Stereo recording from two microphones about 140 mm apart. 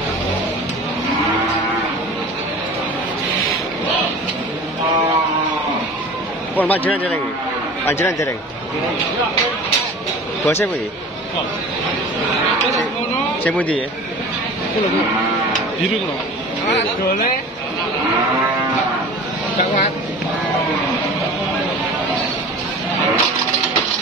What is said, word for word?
Pon panjenengan dereng. Panjenengan dereng. Bose pundi? Sing pundi ya? Biru lho. Dole. Tak kuat.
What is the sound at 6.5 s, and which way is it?
Speech, 10° left (ahead or behind).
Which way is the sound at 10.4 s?
15° left (ahead or behind).